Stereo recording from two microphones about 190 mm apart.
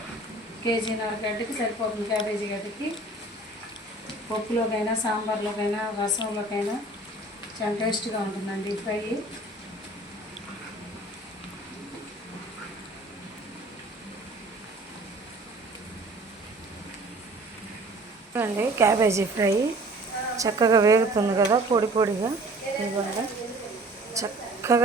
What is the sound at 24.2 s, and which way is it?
A woman's voice, 15° right (ahead or behind).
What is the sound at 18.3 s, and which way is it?
A woman's voice, 10° right (ahead or behind).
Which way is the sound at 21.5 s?
25° right (ahead or behind).